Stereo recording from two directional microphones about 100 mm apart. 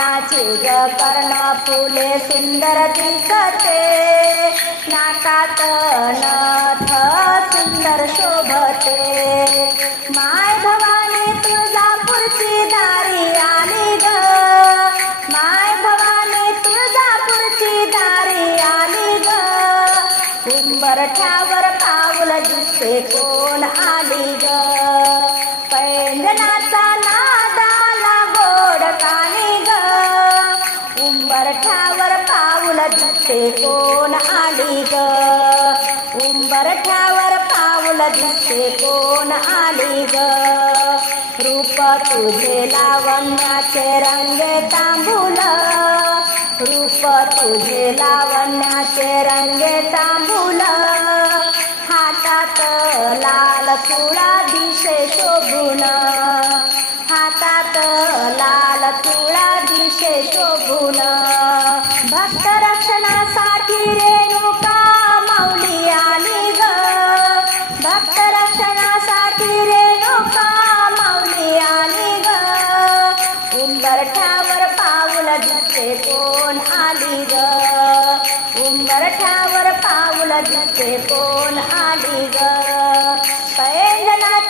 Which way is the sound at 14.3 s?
30° left (ahead or behind).